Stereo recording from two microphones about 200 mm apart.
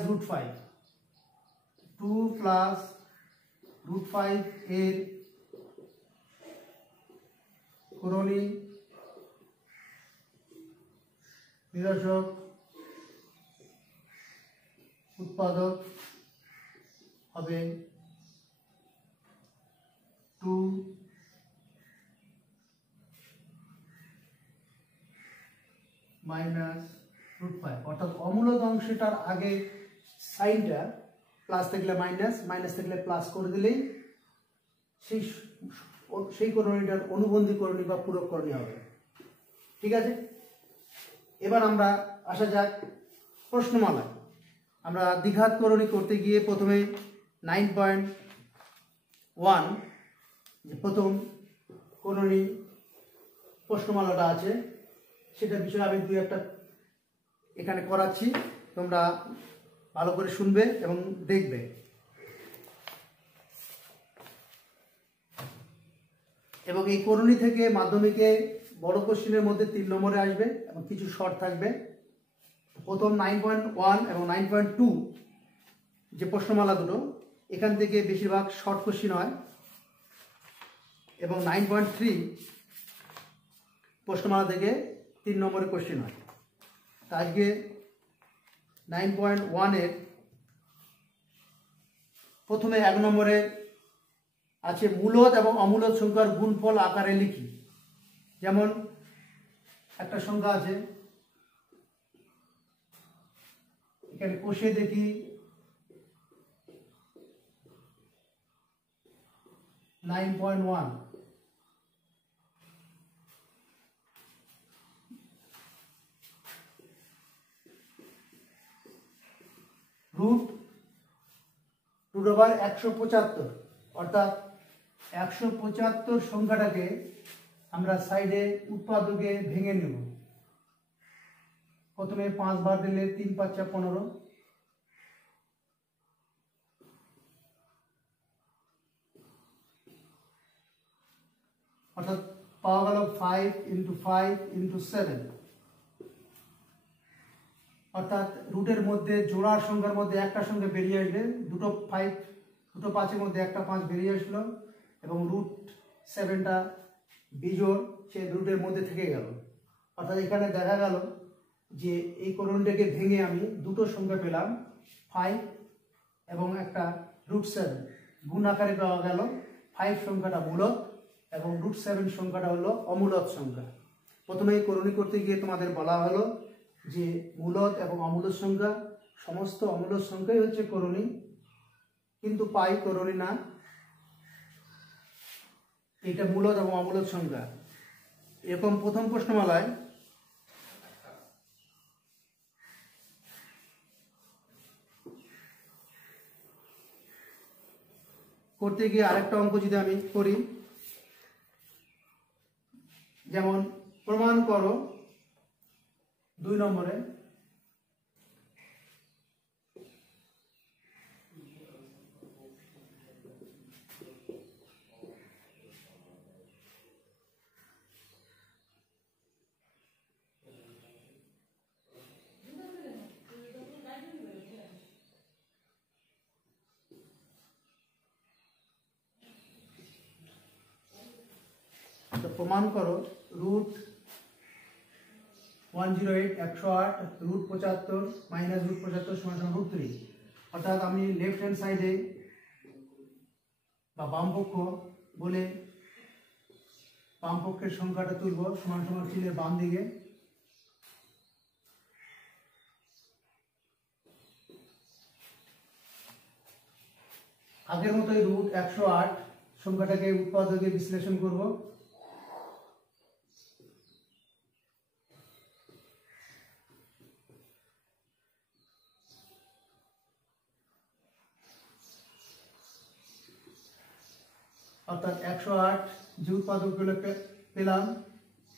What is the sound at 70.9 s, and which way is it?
Speech, 15° left (ahead or behind).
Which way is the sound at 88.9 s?
5° left (ahead or behind).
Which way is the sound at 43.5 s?
Centre (ahead or behind).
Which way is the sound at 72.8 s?
10° left (ahead or behind).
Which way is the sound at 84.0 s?
5° left (ahead or behind).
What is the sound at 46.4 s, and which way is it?
Speech, centre (ahead or behind).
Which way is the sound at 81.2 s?
Centre (ahead or behind).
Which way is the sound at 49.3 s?
Centre (ahead or behind).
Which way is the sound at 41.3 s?
Centre (ahead or behind).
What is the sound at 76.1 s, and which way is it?
A man's voice, 5° left (ahead or behind).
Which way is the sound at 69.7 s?
10° left (ahead or behind).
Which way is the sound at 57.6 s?
10° left (ahead or behind).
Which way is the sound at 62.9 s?
10° right (ahead or behind).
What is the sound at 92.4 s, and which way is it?
Speech, 5° left (ahead or behind).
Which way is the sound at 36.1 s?
5° left (ahead or behind).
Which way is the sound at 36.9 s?
15° left (ahead or behind).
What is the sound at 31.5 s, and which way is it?
A man's voice, 10° left (ahead or behind).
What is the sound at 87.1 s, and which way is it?
Speech, 10° left (ahead or behind).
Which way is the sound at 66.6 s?
10° left (ahead or behind).